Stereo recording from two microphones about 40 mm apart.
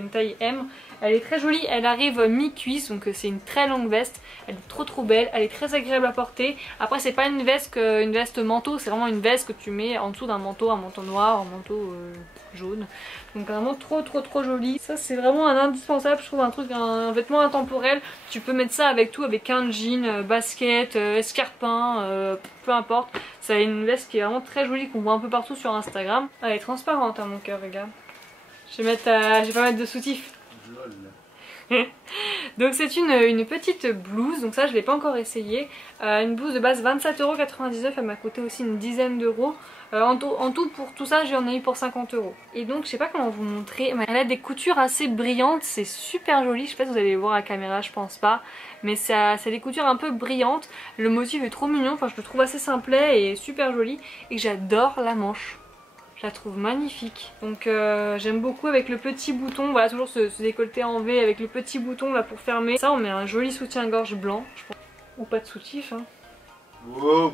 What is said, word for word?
une taille M. Elle est très jolie, elle arrive mi-cuisse, donc c'est une très longue veste. Elle est trop trop belle, elle est très agréable à porter. Après c'est pas une veste, que, une veste manteau, c'est vraiment une veste que tu mets en dessous d'un manteau, un manteau noir, un manteau euh, jaune. Donc vraiment trop trop trop jolie. Ça c'est vraiment un indispensable, je trouve, un truc, un, un vêtement intemporel. Tu peux mettre ça avec tout, avec un jean, euh, basket, euh, escarpin, euh, peu importe. Ça a une veste qui est vraiment très jolie, qu'on voit un peu partout sur Instagram. Ah, elle est transparente hein, mon cœur, regarde. Je vais, mettre, euh, je vais pas mettre de soutif. Donc c'est une, une petite blouse, donc ça je l'ai pas encore essayé. Euh, une blouse de base vingt-sept euros quatre-vingt-dix-neuf, elle m'a coûté aussi une dizaine d'euros. Euh, en, en tout pour tout ça j'en ai eu pour cinquante euros. Et donc je sais pas comment vous montrer, mais elle a des coutures assez brillantes, c'est super joli. Je sais pas si vous allez voir à la caméra, je pense pas. Mais ça, ça a des coutures un peu brillantes. Le motif est trop mignon, enfin je le trouve assez simplet et super joli. Et j'adore la manche. Je la trouve magnifique. Donc euh, j'aime beaucoup avec le petit bouton. Voilà, toujours ce, ce décolleté en V avec le petit bouton là pour fermer. Ça on met un joli soutien-gorge blanc. Je pense. Ou pas de soutif hein. Oh.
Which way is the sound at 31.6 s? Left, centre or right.
Centre.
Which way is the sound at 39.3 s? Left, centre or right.
Centre.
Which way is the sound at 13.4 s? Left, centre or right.
Centre.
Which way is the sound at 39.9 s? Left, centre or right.
Centre.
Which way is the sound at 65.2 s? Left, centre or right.
Centre.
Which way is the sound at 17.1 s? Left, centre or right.
Centre.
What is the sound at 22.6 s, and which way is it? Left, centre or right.
Speech, centre.